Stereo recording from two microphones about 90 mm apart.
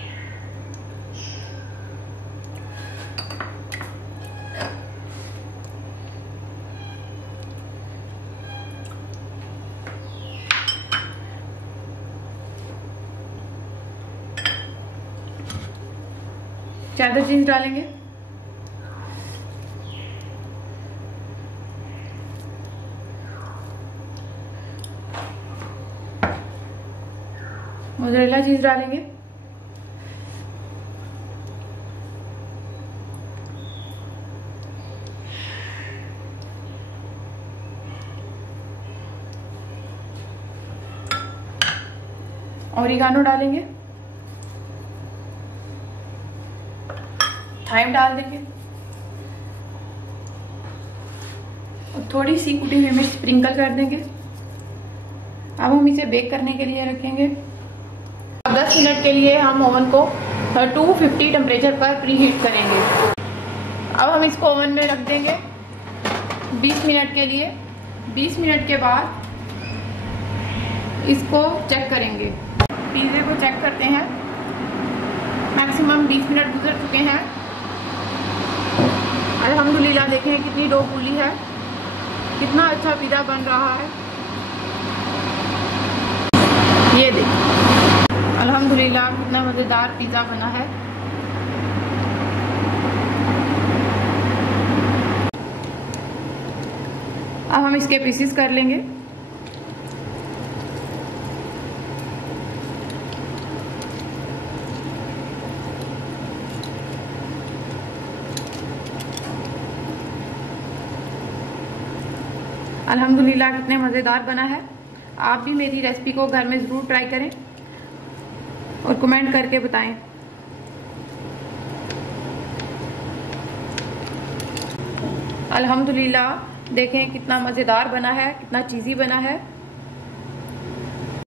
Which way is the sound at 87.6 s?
20° left (ahead or behind).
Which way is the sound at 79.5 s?
25° right (ahead or behind).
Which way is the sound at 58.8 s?
20° right (ahead or behind).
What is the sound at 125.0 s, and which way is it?
A woman's voice, 20° right (ahead or behind).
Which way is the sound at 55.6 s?
25° right (ahead or behind).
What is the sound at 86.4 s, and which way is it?
Vehicle, 20° left (ahead or behind).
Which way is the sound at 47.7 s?
20° right (ahead or behind).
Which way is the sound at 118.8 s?
25° right (ahead or behind).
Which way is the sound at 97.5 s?
25° right (ahead or behind).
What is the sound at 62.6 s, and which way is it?
Vehicle, 20° left (ahead or behind).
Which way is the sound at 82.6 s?
25° right (ahead or behind).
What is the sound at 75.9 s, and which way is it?
A woman's voice, 30° right (ahead or behind).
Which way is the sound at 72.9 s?
30° right (ahead or behind).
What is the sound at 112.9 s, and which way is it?
A woman's voice, 25° right (ahead or behind).